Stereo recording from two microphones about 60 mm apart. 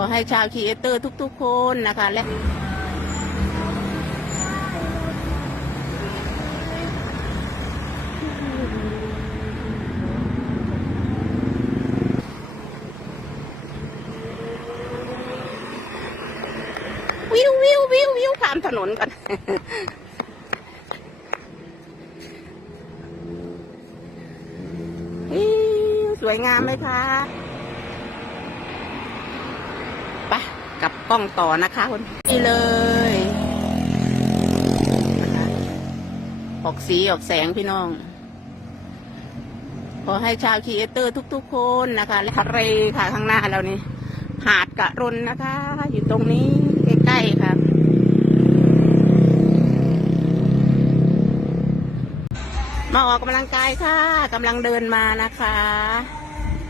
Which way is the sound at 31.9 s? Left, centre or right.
Left.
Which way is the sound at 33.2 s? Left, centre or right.
Left.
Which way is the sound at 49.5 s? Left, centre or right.
Centre.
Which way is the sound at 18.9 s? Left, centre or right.
Centre.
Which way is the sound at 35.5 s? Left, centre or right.
Centre.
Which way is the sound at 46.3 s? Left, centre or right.
Centre.